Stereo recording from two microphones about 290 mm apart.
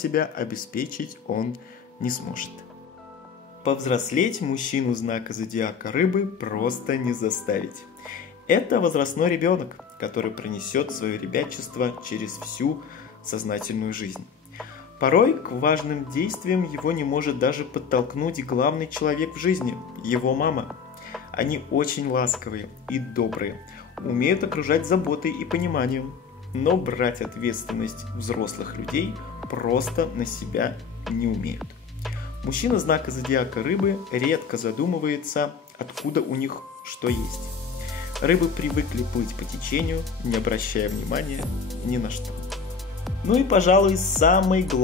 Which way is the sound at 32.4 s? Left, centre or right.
Left.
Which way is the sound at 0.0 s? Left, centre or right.
Left.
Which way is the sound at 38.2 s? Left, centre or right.
Centre.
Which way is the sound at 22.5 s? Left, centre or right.
Left.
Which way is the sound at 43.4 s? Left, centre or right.
Left.